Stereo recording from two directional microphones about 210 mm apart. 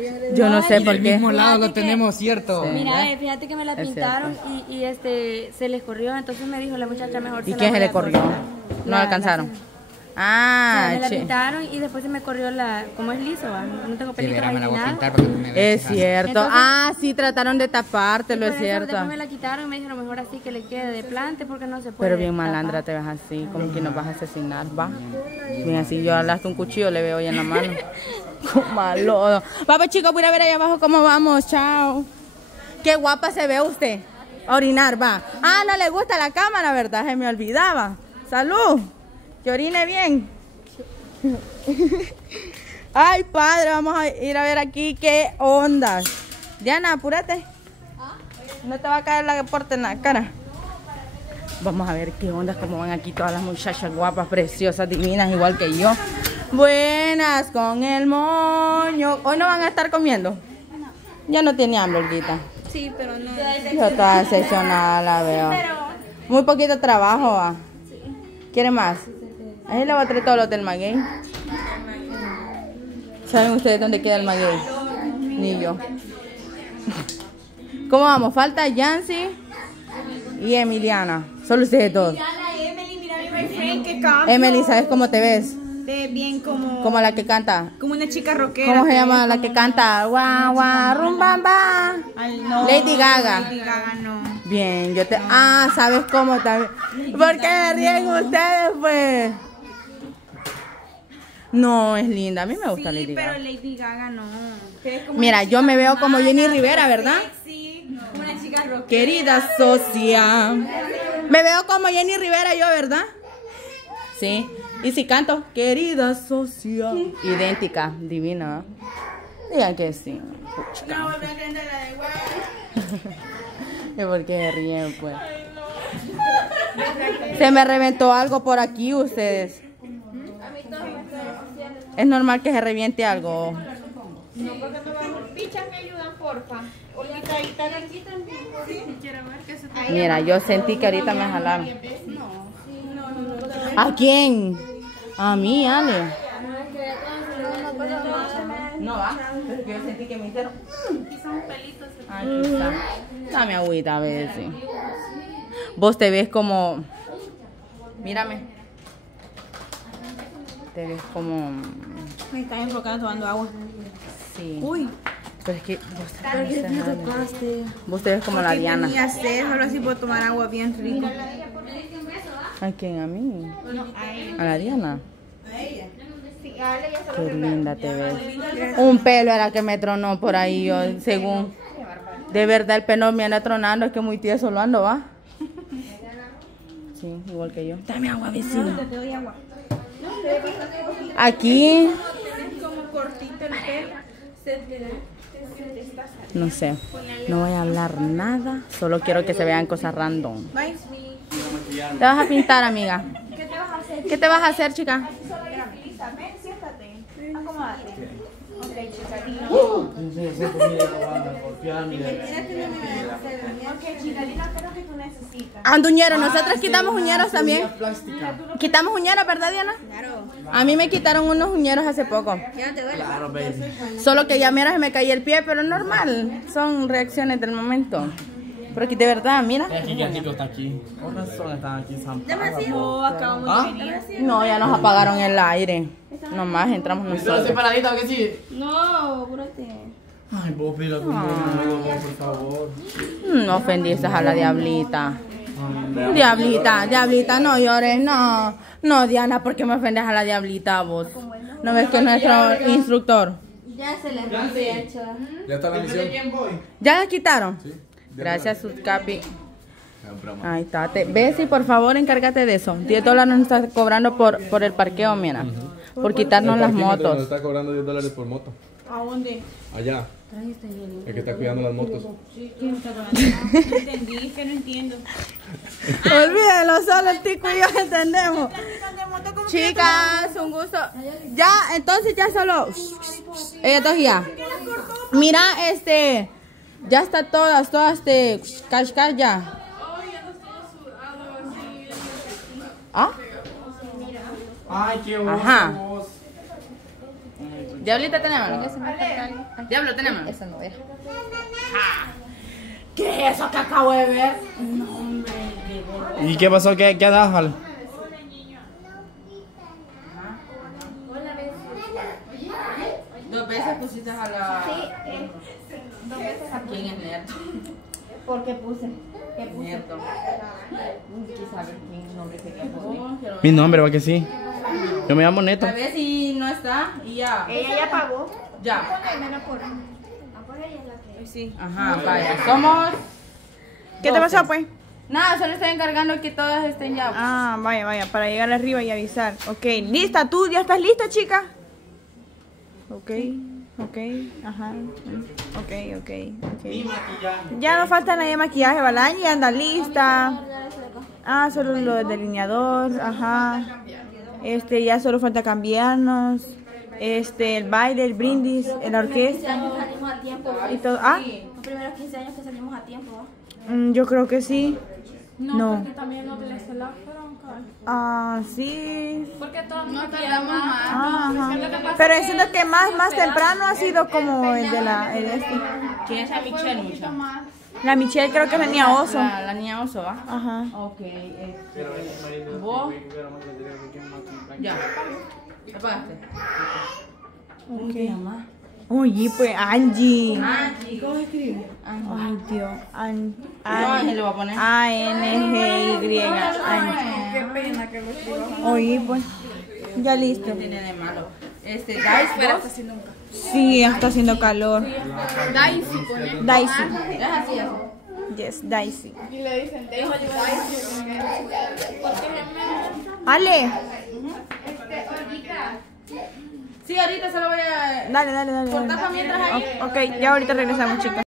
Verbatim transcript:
Yo no sé por qué. El mismo lado lo tenemos, ¿cierto? Mira, eh, fíjate que me la pintaron y, y este se les corrió, entonces me dijo la muchacha mejor. ¿Y quién se le corrió? No alcanzaron. Ah, o sea, me la pintaron y después se me corrió la, como es liso, ¿va? No tengo pelitos ahí ni nada. Es cierto. Entonces, ah, sí, trataron de tapártelo, es cierto. Después me la quitaron y me dijeron mejor así que le quede de plante porque no se puede. Pero bien malandra te ves así, como que nos vas a asesinar, va. Bien así, yo hasta un cuchillo le veo hoy en la mano. Malo. Vamos chicos, voy a ver allá abajo cómo vamos, chao. Qué guapa se ve usted. A orinar, va. Ah, no le gusta la cámara, ¿verdad? Se me olvidaba. Salud. Que orine bien. Ay, padre, vamos a ir a ver aquí qué ondas. Diana, apúrate. No te va a caer la puerta en la cara. Vamos a ver qué ondas, cómo van aquí todas las muchachas guapas, preciosas, divinas, igual que yo. Buenas con el moño. ¿Hoy no van a estar comiendo? Ya no tiene hambre, Olguita. Sí, pero no. Yo toda decepcionada la veo. Muy poquito trabajo, ¿va? ¿Quiere más? Ahí le voy a traer todos los del maguey. ¿Saben ustedes dónde queda el maguey? Ni yo. ¿Cómo vamos? Falta Yancy y Emiliana. Solo ustedes dos. Emily, mira mi boyfriend, qué cambio. Emily, ¿sabes cómo te ves? Te bien como... Como la que canta. Como una chica rockera. ¿Cómo se llama la que canta? Guau, guau, rumbamba. No, Lady Gaga. Lady Gaga no. Bien, yo te... Ah, ¿sabes cómo también? ¿Por qué ríen ustedes, pues? No, es linda. A mí me gusta sí, Lady Gaga. Sí, pero Lady Gaga no. Mira, yo me veo como Jenny Rivera, ¿verdad? Sí, no. Una chica rockera. Querida socia. Me veo como Jenny Rivera yo, ¿verdad? Sí. Y si canto, querida socia. Idéntica, divina. Digan que sí. Pucha. No, volví a cantar la de igual. ¿Y por qué ríen, pues? Se me reventó algo por aquí, ustedes. ¿Es normal que se reviente algo? No, porque no vamos. Pichas, me ayudan, porfa. Mira, yo sentí que ahorita me jalaron. ¿A quién? A mí, Ale. No va, pero yo sentí que me hicieron. Son pelitos. Aquí está. Dame agüita a ver si. Vos te ves como. Mírame. Te ves como. Me estás enfocando tomando agua. Sí. Uy. Pero es que vos te, te, vos te ves como la Diana. Tenía sed, solo así puedo tomar agua bien rico. ¿A quién? ¿A mí? ¿A la Diana? A ella. Qué linda te ves. Un pelo era que me tronó por ahí, yo, según. De verdad el pelo me anda tronando, es que muy tieso lo ando, ¿va? Sí, igual que yo. Dame agua, vecino. Te doy agua. Aquí. No sé, no voy a hablar nada, solo quiero que se vean cosas random. ¿Te vas a pintar, amiga? ¿Qué te vas a hacer? ¿Qué te vas a hacer, chica? Ven, siéntate. Acomódate. Ok, chica. Ok, chica, dime lo que tú necesitas. Ando uñero, nosotros ah, quitamos uñeros también. Plástica. Quitamos uñeros, ¿verdad, Diana? Claro. A mí me quitaron unos uñeros hace poco. ¿Ya te duele? Claro, baby. Solo que ya mira, se me caía el pie, pero normal. Son reacciones del momento. Pero aquí de verdad, mira. Y aquí, aquí está aquí. Por razón están aquí zampadas. No, acabamos ¿Ah? de No, ya nos apagaron el aire. Nomás entramos nosotros. ¿Separadita o qué sí? No, brote. Ay, vos pila con por favor. No ofendiste a la diablita. Ay, diablita, diablita, no llores, no. No, Diana, ¿por qué me ofendes a la diablita vos? ¿No ves que es nuestro instructor? Ya se les ha hecho. ¿Ya está la misión? ¿Ya la quitaron? Sí. Gracias, Sudcapi. Ahí está. Te, Bessie, por favor, encárgate de eso. diez dólares nos está cobrando por, por el parqueo, mira. Uh-huh. Por quitarnos las motos. Nos está cobrando diez dólares por moto. ¿A dónde? Allá. El que está cuidando las motos. Sí, ¿quién está cuidando? No entendí, que no entiendo. Olvídenlo, solo el tico y yo entendemos. Chicas, un gusto. Ya, entonces ya solo. Ellas dos ya. Mira, este. Ya está todas, todas este. Cash, cash ya. ¿Ah? Ay, qué bueno. Ajá. Diablita tenemos, ¿no? Diablo tenemos. Eso no es. ¿Qué es eso que acabo de ver? No, hombre, qué ¿Y qué pasó? ¿Qué, qué das, Val? Dos veces pusiste a la... Sí, eh, dos veces a ¿Quién es Neto? ¿Por qué puse? ¿Qué puse? Neto. Quise saber quién nombre se quedó. Mi nombre, va que sí. Yo me llamo Neto. A ver si no está y ya. Ella ya pagó. Ya. Sí. Ajá, vaya. Somos... ¿Qué te pasó, pues? Nada, solo estoy encargando que todas estén ya. Ah, vaya, vaya, para llegar arriba y avisar. Ok, lista, ¿tú ya estás lista, chica? Ok, ok, ajá. Ok, ok, ok. Ya no falta nadie de maquillaje, ¿verdad? Y anda lista. Ah, solo lo del delineador, ajá. Este, ya solo falta cambiarnos. Este, el baile, el brindis, la orquesta. Salimos a tiempo. Y todo. Ah, los primeros quince años que salimos a tiempo. Mm, yo creo que sí. No, no. Porque también no te les fueron. Ah, sí. Porque todos no tardamos más. Ah, pero es lo que más, más temprano ha sido como el de la. El este. ¿Quién es la Michelle, mucha? La Michelle creo que es la niña oso. La, la niña oso, ¿va? Ajá. Ok. Este, ¿Vos? Ya. ¿Qué pagaste? Okay. Oye, pues Angie. Angie, ¿cómo se escribe? Ay, Dios. An, an, no, le voy a poner A N G Y. Angie. Qué pena que lo escriba. Oye, pues. Ya listo. ¿Qué tiene de malo? Este, Daisy, pero está haciendo un calor. Sí, está haciendo calor. Daisy, pone. Daisy. Es así, así. Yes, Daisy. Y le dicen Daisy. Ale. Este, ahorita. Sí, ahorita se lo voy a... Dale, dale, dale. Cortar mientras ahí. Ok, ya ahorita regresamos, chicas.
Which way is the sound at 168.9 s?
50° right (ahead or behind).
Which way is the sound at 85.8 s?
35° right (ahead or behind).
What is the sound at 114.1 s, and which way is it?
A woman's voice, 25° left (ahead or behind).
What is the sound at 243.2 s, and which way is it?
A woman's voice, 10° left (ahead or behind).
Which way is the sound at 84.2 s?
15° left (ahead or behind).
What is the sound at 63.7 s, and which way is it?
Speech, 15° left (ahead or behind).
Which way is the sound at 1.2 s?
60° left (ahead or behind).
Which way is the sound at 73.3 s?
25° right (ahead or behind).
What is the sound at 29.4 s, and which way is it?
A man's voice, 25° left (ahead or behind).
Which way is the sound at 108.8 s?
45° left (ahead or behind).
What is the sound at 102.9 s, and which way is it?
A woman's voice, 45° right (ahead or behind).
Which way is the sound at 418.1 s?
15° left (ahead or behind).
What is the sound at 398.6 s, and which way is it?
Speech, 10° right (ahead or behind).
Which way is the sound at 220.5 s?
25° left (ahead or behind).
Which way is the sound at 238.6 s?
30° right (ahead or behind).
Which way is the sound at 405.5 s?
60° left (ahead or behind).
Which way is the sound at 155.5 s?
Centre (ahead or behind).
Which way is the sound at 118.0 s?
5° right (ahead or behind).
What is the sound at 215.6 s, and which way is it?
A woman's voice, 10° left (ahead or behind).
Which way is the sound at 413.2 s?
15° left (ahead or behind).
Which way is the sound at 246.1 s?
5° left (ahead or behind).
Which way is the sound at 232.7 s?
25° right (ahead or behind).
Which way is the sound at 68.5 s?
10° left (ahead or behind).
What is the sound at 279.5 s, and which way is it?
Speech, centre (ahead or behind).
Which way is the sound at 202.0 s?
5° left (ahead or behind).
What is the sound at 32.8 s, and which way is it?
A woman's voice, centre (ahead or behind).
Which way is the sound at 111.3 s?
15° left (ahead or behind).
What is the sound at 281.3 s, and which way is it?
A woman's voice, 15° right (ahead or behind).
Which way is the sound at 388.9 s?
10° right (ahead or behind).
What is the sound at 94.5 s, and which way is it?
A woman's voice, 10° left (ahead or behind).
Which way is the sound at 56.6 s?
5° left (ahead or behind).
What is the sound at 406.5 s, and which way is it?
A woman's voice, 20° left (ahead or behind).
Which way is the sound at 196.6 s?
30° left (ahead or behind).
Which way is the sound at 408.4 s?
10° left (ahead or behind).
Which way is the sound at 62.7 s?
30° right (ahead or behind).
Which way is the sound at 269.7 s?
30° right (ahead or behind).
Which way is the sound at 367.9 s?
10° left (ahead or behind).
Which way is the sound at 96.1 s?
10° right (ahead or behind).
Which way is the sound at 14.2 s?
60° left (ahead or behind).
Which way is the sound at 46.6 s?
Centre (ahead or behind).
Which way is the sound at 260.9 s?
10° right (ahead or behind).